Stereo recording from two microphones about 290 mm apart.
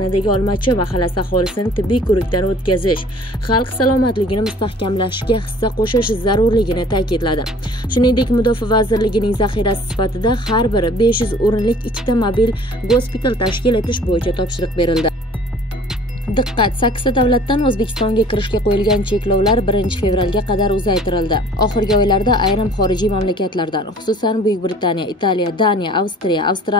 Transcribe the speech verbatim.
Olmachi mahallasi aholisini tibbiy ko'rikdan o'tkazish, xalq salomatligini mustahkamlashga hissa qo'shish zarurligini ta'kidladi. Shuningdek, Mudofaa vazirligining zaxirasi sifatida har biri besh yuz o'rinlik ikkita mobil gospital tashkil etish bo'yicha topshiriq berildi. Diqqat! sakkizta davlatdan O'zbekistonga kirishga qo'yilgan cheklovlar birinchi fevralga qadar uzaytirildi. Oxirgi oylarda ayrim xorijiy mamlakatlardan, xususan Buyuk Britaniya, Italiya, Daniya, Avstriya, Avstraliya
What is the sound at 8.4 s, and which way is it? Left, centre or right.
Speech, centre.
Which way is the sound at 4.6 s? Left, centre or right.
Centre.